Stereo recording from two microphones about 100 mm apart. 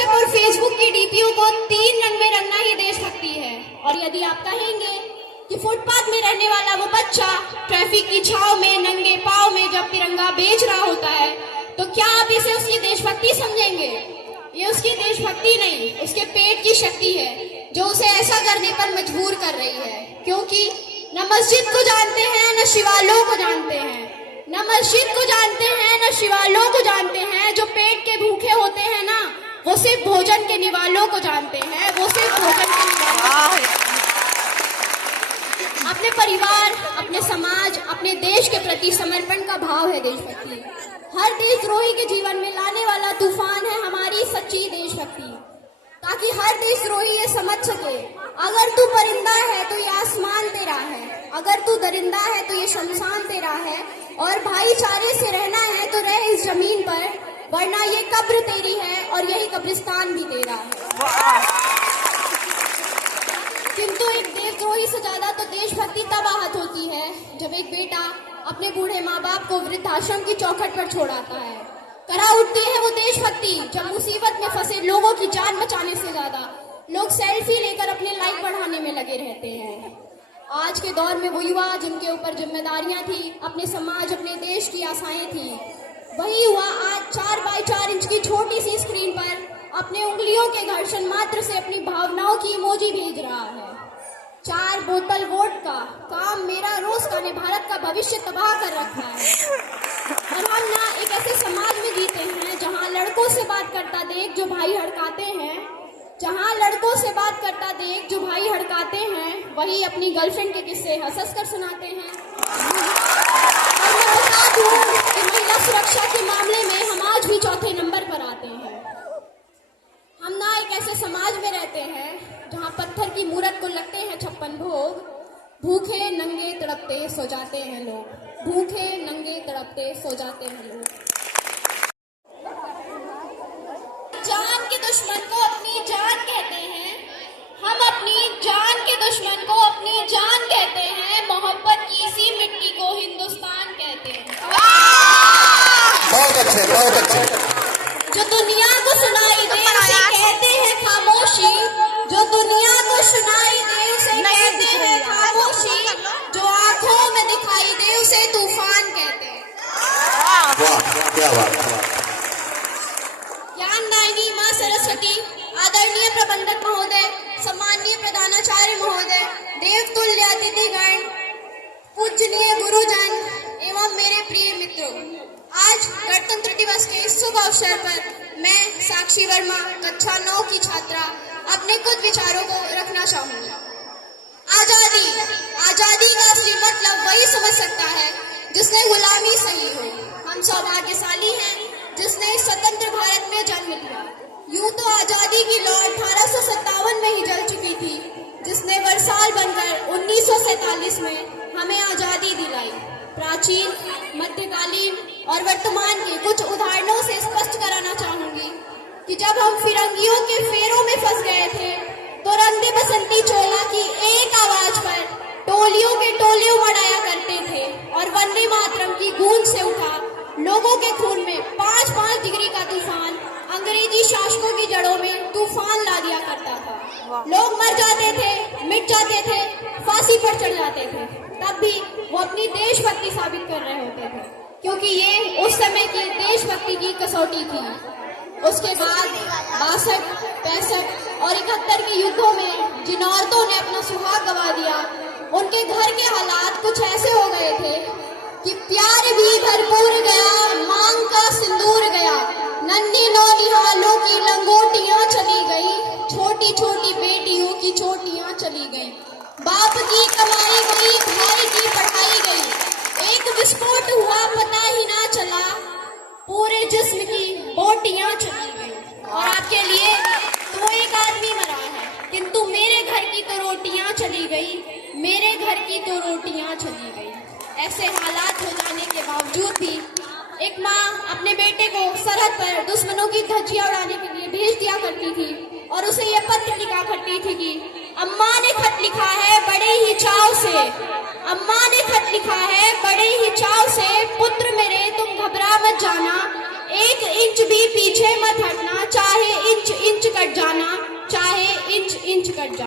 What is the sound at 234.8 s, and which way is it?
A woman's voice, 50° left (ahead or behind).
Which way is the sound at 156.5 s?
70° left (ahead or behind).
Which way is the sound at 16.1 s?
55° left (ahead or behind).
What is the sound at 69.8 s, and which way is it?
Music, 45° left (ahead or behind).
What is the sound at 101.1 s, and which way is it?
A woman's voice, 55° left (ahead or behind).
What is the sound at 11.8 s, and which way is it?
Speech, 60° left (ahead or behind).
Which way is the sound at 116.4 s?
50° left (ahead or behind).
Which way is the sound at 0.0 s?
60° left (ahead or behind).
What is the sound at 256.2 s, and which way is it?
Music, 50° left (ahead or behind).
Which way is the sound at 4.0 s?
55° left (ahead or behind).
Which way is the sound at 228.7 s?
60° left (ahead or behind).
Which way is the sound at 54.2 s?
30° left (ahead or behind).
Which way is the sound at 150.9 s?
50° left (ahead or behind).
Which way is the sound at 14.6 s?
75° left (ahead or behind).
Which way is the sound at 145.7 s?
40° left (ahead or behind).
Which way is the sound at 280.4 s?
50° left (ahead or behind).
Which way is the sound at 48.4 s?
45° left (ahead or behind).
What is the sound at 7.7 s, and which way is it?
Music, 65° left (ahead or behind).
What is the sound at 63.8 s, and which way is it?
A woman's voice, 50° left (ahead or behind).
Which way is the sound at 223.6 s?
55° left (ahead or behind).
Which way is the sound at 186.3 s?
40° left (ahead or behind).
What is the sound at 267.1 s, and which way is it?
A child's voice, 55° left (ahead or behind).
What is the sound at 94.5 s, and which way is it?
A woman's voice, 35° left (ahead or behind).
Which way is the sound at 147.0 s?
40° left (ahead or behind).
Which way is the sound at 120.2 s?
50° left (ahead or behind).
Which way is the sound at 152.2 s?
60° left (ahead or behind).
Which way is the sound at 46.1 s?
40° left (ahead or behind).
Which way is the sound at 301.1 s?
55° left (ahead or behind).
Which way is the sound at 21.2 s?
50° left (ahead or behind).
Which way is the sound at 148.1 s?
60° left (ahead or behind).